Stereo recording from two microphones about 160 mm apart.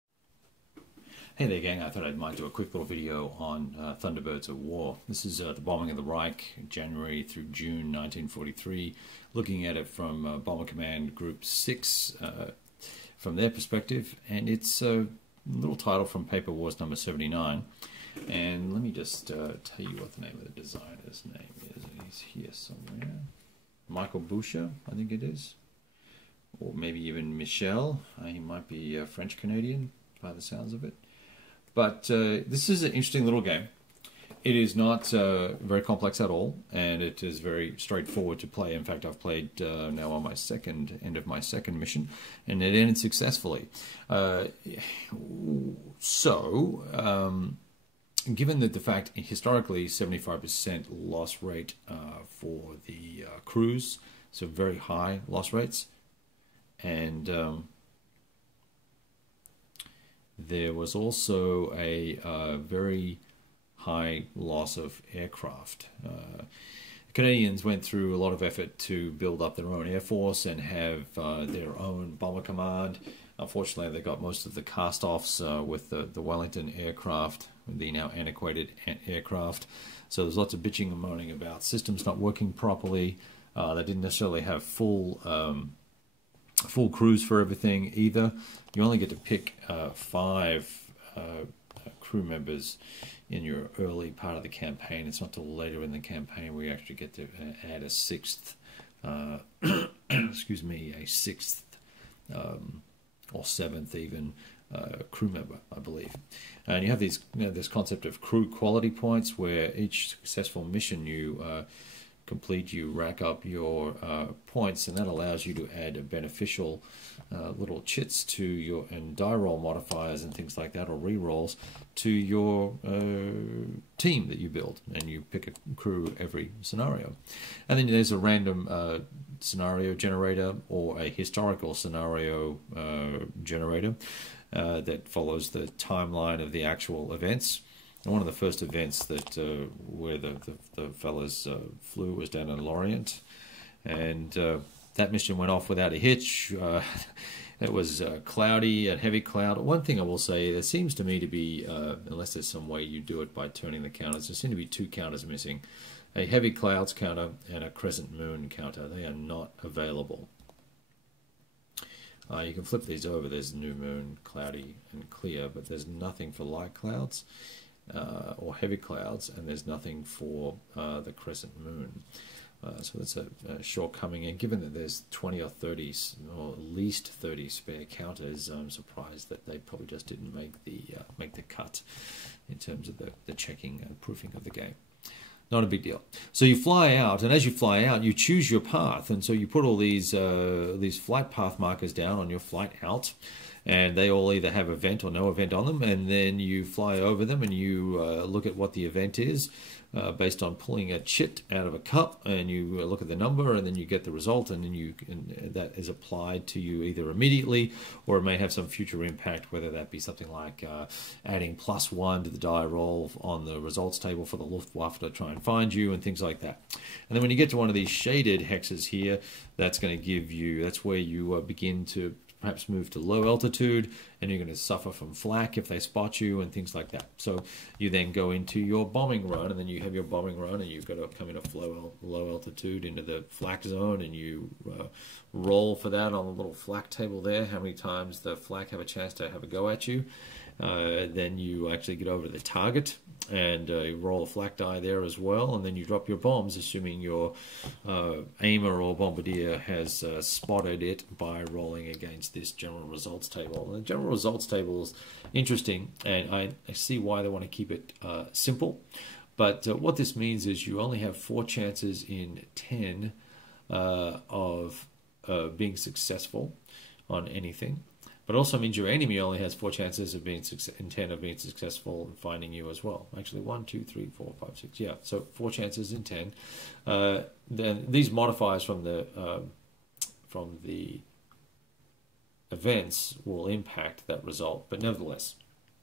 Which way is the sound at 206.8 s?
40° left (ahead or behind).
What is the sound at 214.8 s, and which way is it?
Speech, 35° left (ahead or behind).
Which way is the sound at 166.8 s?
30° left (ahead or behind).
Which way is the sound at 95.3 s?
45° left (ahead or behind).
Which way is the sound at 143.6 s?
55° left (ahead or behind).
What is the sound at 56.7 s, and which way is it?
Speech, 35° left (ahead or behind).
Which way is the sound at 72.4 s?
45° left (ahead or behind).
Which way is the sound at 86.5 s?
10° left (ahead or behind).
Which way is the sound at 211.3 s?
30° left (ahead or behind).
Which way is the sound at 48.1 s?
30° left (ahead or behind).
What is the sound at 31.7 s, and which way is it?
Speech, 30° left (ahead or behind).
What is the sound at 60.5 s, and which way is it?
Speech, 40° left (ahead or behind).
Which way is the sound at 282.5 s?
40° left (ahead or behind).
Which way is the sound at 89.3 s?
40° left (ahead or behind).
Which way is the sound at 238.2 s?
25° left (ahead or behind).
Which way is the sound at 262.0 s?
45° left (ahead or behind).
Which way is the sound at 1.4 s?
40° left (ahead or behind).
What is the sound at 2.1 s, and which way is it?
Speech, 25° left (ahead or behind).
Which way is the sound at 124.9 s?
45° left (ahead or behind).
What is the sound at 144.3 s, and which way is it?
Speech, 40° left (ahead or behind).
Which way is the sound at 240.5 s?
50° left (ahead or behind).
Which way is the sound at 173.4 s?
30° left (ahead or behind).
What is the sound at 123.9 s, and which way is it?
Speech, 30° left (ahead or behind).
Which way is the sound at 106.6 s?
45° left (ahead or behind).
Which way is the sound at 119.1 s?
40° left (ahead or behind).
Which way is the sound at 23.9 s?
30° left (ahead or behind).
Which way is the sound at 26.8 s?
30° left (ahead or behind).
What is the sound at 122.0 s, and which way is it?
Speech, 40° left (ahead or behind).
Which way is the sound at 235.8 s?
30° left (ahead or behind).